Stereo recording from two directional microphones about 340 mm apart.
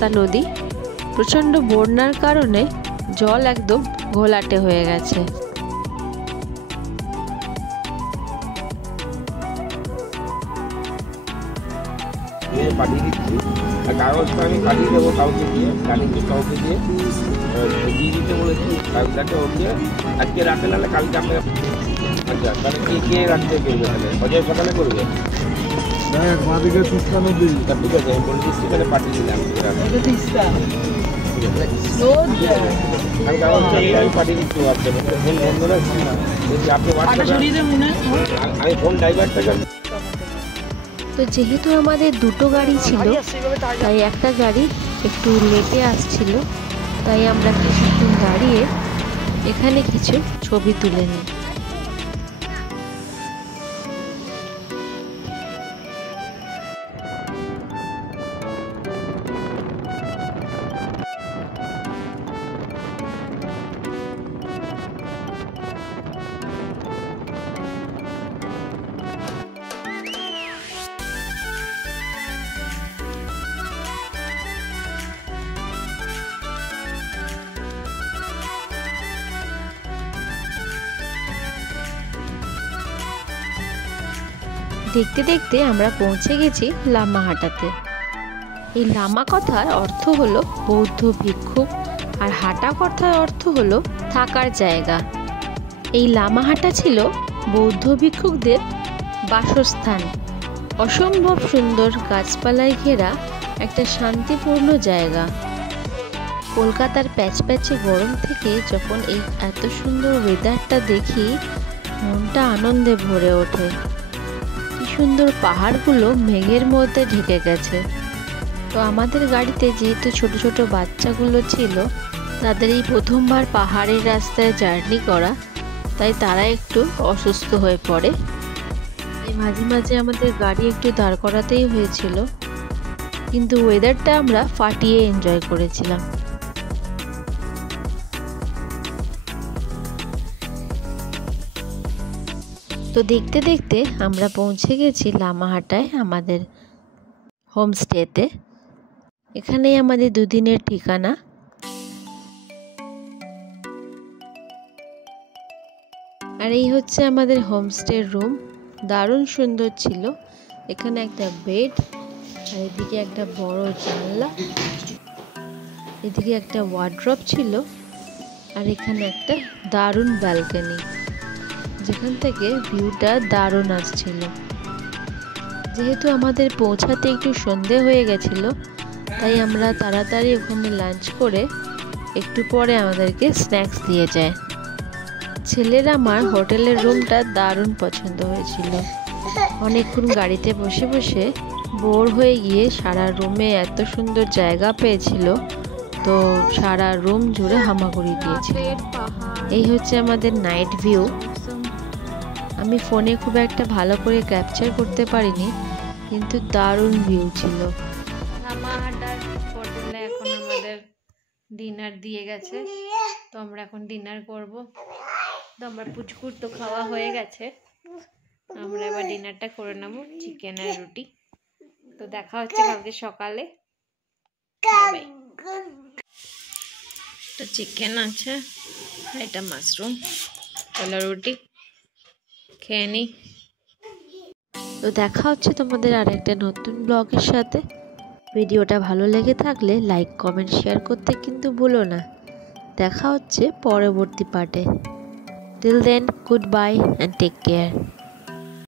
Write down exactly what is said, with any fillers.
রাস্তা নদী। প্রচণ্ড বন্যার কারণে জল একদম ঘোলাটে হয়ে গেছে। পাঠিয়ে দিচ্ছি আর কাগজটা আমি পাঠিয়ে দেবো কাউকে দিয়ে, কালিকে কাউকে দিয়ে দিয়ে দিতে বলেছি। কাগজটাকে ওকে আজকে রাতে নাহলে কালকে আপনি আচ্ছা তাহলে কে কে রাখতে করবে? তাহলে অজয় সকালে করবে। ঠিক আছে আমি বলে দিচ্ছি তাহলে পাঠিয়ে দিলাম। আমি কাগজটা আমি পাঠিয়ে দিচ্ছি হোয়াটসঅ্যাপে। ফোন বন্ধ রাখছি না, আপনি হোয়াটসঅ্যাপে আমি ফোন ড্রাইভারটাকে। তো যেহেতু আমাদের দুটো গাড়ি ছিল তাই একটা গাড়ি একটু লেটে আসছিল, তাই আমরা কিছুক্ষণ দাঁড়িয়ে এখানে কিছু ছবি তুলে নিই। দেখতে দেখতে আমরা পৌঁছে গেছি লামাহাটাতে। এই লামা কথার অর্থ হলো বৌদ্ধ ভিক্ষুক আর হাটা কথার অর্থ হলো থাকার জায়গা। এই লামাহাটা ছিল বৌদ্ধ ভিক্ষুকদের বাসস্থান। অসম্ভব সুন্দর গাছপালায় ঘেরা একটা শান্তিপূর্ণ জায়গা। কলকাতার প্যাচপ্যাচে গরম থেকে যখন এই এত সুন্দর ওয়েদারটা দেখি মনটা আনন্দে ভরে ওঠে। সুন্দর পাহাড়গুলো মেঘের মধ্যে ঢেকে গেছে। তো আমাদের গাড়িতে যেহেতু ছোট ছোট বাচ্চাগুলো ছিল, তাদের এই প্রথমবার পাহাড়ের রাস্তায় জার্নি করা, তাই তারা একটু অসুস্থ হয়ে পড়ে। এই মাঝে মাঝে আমাদের গাড়ি একটু দাঁড় করাতেই হয়েছিল, কিন্তু ওয়েদারটা আমরা ফাটিয়ে এনজয় করেছিলাম। তো দেখতে দেখতে আমরা পৌঁছে গেছি লামাহাটায় আমাদের হোমস্টেতে। এখানেই আমাদের দুদিনের ঠিকানা। আর এই হচ্ছে আমাদের হোমস্টের রুম। দারুণ সুন্দর ছিল। এখানে একটা বেড, আর এদিকে একটা বড় জানলা, এদিকে একটা ওয়ার্ড্রপ ছিল, আর এখানে একটা দারুণ ব্যালকনি যেখান থেকে ভিউটা দারুণ আসছিল। যেহেতু আমাদের পৌঁছাতে একটু সন্ধে হয়ে গেছিল, তাই আমরা তাড়াতাড়ি ওখানে লাঞ্চ করে একটু পরে আমাদেরকে স্ন্যাক্স দিয়ে যায়। ছেলের আমার হোটেলের রুমটা দারুণ পছন্দ হয়েছিল। অনেকক্ষণ গাড়িতে বসে বসে বোর হয়ে গিয়ে সারা রুমে এত সুন্দর জায়গা পেয়েছিল, তো সারা রুম জুড়ে হামাগুড়ি দিয়েছিল। এই হচ্ছে আমাদের নাইট ভিউ। আমি ফোনে খুব একটা ভালো করে ক্যাপচার করতে পারিনি, কিন্তু দারুণ ভিউ ছিল। লামাহাটার হোটেলে এখন আমাদের ডিনার দিয়ে গেছে, তো আমরা এখন ডিনার করব। তো আমরা পুচকুর তো খাওয়া হয়ে গেছে, আমরা এবার ডিনারটা করে নেব, চিকেন আর রুটি। তো দেখা হচ্ছে কালকে সকালে। তো চিকেন আছে, এটা মাশরুম, চলো রুটি খেয়ে নি। তো দেখা হচ্ছে তোমাদের আর একটা নতুন ব্লগের সাথে। ভিডিওটা ভালো লেগে থাকলে লাইক কমেন্ট শেয়ার করতে কিন্তু ভুলো না। দেখা হচ্ছে পরবর্তী পার্টে। Till then, good bye and take care.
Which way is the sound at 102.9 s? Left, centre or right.
Right.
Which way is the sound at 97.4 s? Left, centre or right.
Centre.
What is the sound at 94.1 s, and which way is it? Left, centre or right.
Speech, right.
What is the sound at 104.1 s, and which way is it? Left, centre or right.
Speech, centre.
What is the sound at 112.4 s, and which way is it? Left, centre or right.
Speech, centre.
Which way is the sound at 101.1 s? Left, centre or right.
Centre.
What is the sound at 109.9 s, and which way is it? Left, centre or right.
Speech, centre.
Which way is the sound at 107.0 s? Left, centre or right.
Right.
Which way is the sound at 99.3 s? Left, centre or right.
Right.